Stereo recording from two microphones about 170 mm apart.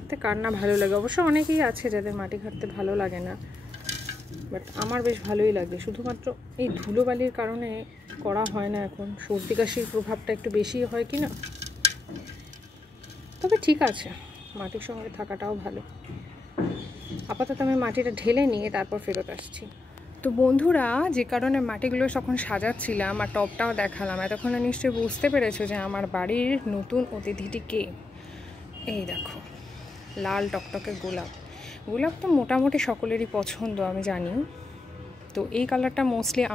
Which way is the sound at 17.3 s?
15° right (ahead or behind).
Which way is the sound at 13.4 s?
20° right (ahead or behind).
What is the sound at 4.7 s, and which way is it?
Speech, 15° right (ahead or behind).